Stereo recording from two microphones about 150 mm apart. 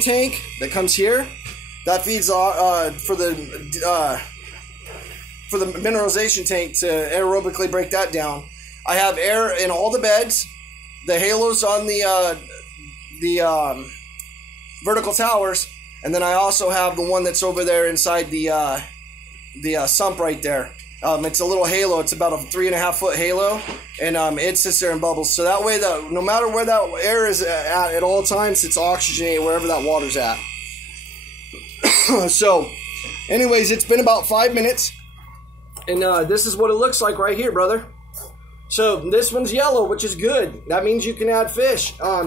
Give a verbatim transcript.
tank that comes here, that feeds uh, for the uh, for the mineralization tank to aerobically break that down. I have air in all the beds. The halos on the uh, the um, vertical towers, and then I also have the one that's over there inside the uh, the uh, sump right there. Um, it's a little halo. It's about a three and a half foot halo, and um, it sits there and bubbles. So that way, that no matter where that air is at at all times, it's oxygenated wherever that water's at. So, anyways, it's been about five minutes, and uh, this is what it looks like right here, brother. So this one's yellow, which is good. That means you can add fish. Um,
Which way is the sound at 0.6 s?
25° left (ahead or behind).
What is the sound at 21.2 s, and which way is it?
A man's voice, 10° left (ahead or behind).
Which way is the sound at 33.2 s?
35° left (ahead or behind).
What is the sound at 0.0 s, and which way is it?
Speech, 35° left (ahead or behind).